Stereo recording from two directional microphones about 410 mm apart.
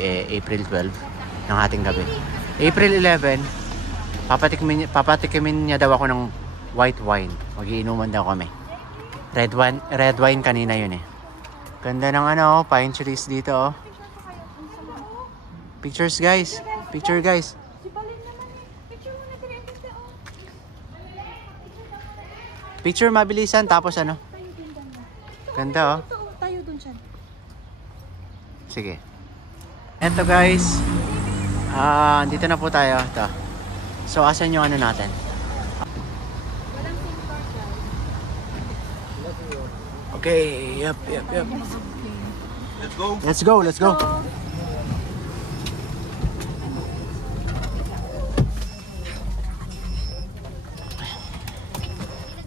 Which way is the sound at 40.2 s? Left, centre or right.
Centre.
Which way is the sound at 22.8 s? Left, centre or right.
Centre.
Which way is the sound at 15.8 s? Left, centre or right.
Centre.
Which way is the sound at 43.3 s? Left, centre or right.
Centre.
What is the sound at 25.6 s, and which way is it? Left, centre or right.
Speech, centre.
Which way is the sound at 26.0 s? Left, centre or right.
Right.